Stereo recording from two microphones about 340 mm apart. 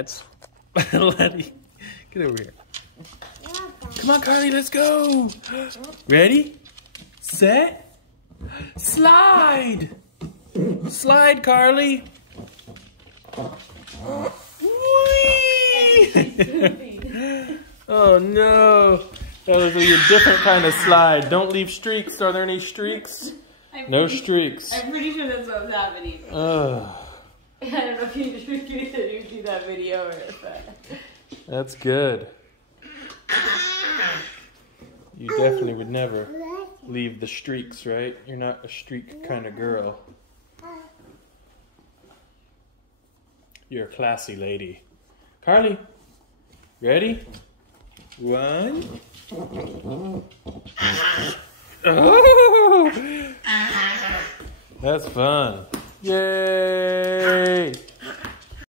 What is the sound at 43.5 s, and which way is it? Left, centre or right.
A man's voice, left.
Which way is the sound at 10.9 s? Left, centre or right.
Left.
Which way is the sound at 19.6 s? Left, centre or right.
Left.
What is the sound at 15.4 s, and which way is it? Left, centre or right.
Laughter, left.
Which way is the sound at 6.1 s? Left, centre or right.
Left.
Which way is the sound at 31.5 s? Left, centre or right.
Centre.